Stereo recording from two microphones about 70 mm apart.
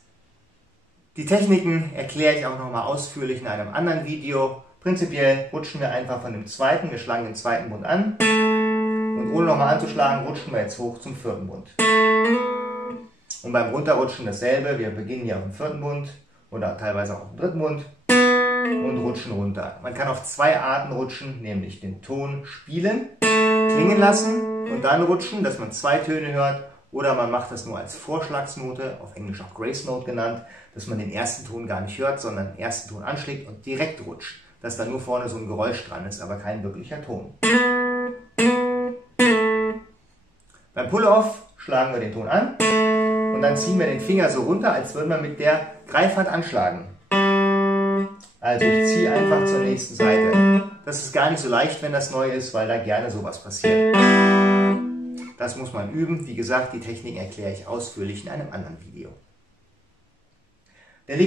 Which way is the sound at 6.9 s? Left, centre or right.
Right.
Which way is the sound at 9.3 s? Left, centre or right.
Right.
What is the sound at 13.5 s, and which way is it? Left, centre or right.
Speech, right.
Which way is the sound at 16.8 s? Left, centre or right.
Right.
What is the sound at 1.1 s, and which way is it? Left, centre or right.
A man's voice, right.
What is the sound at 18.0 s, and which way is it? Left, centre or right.
Guitar, left.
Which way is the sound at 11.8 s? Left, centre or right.
Left.